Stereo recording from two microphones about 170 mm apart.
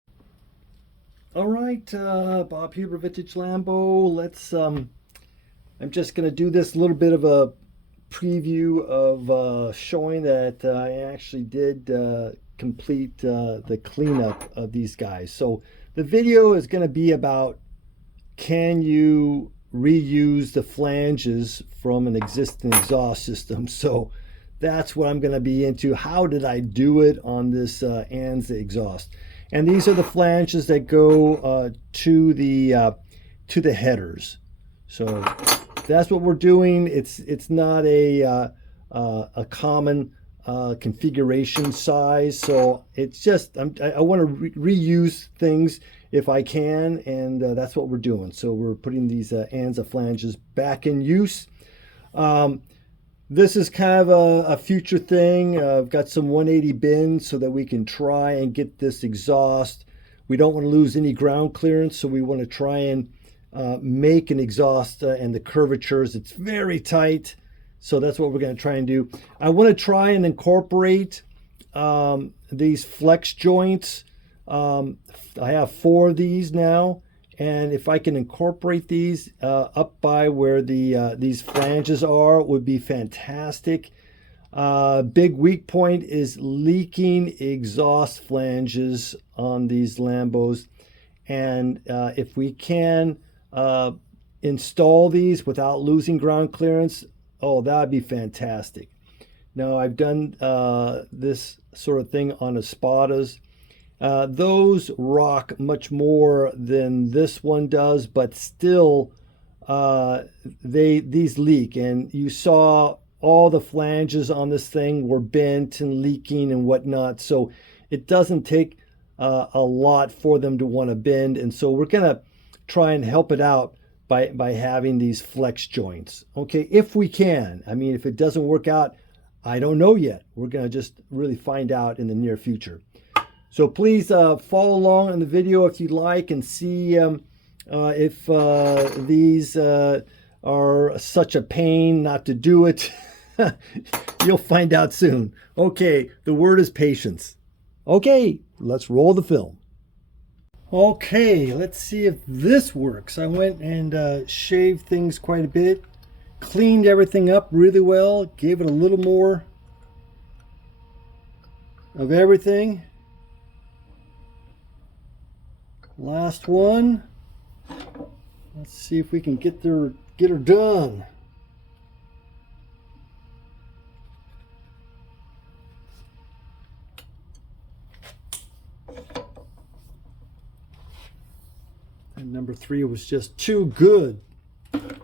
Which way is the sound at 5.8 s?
70° right (ahead or behind).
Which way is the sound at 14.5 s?
60° right (ahead or behind).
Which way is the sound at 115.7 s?
60° right (ahead or behind).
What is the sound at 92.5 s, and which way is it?
Speech, 60° right (ahead or behind).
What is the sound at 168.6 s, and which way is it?
Speech, 60° right (ahead or behind).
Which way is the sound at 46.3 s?
65° right (ahead or behind).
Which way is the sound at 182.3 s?
60° right (ahead or behind).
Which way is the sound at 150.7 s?
55° right (ahead or behind).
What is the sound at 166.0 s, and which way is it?
Speech, 55° right (ahead or behind).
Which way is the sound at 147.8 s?
40° right (ahead or behind).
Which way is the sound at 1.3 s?
85° right.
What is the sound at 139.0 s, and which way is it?
Speech, 60° right (ahead or behind).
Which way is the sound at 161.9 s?
55° right (ahead or behind).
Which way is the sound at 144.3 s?
65° right (ahead or behind).